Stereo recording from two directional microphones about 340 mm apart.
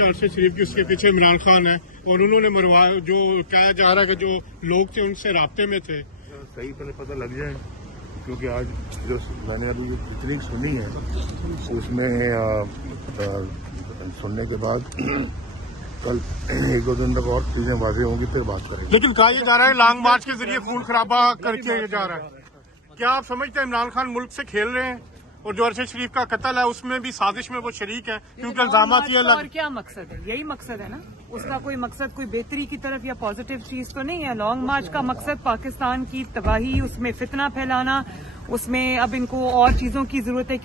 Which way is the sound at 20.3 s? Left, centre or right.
Centre.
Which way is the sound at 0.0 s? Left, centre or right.
Left.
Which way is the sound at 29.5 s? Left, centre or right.
Centre.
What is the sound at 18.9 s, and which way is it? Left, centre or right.
A man's voice, centre.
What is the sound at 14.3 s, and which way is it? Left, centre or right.
Speech, centre.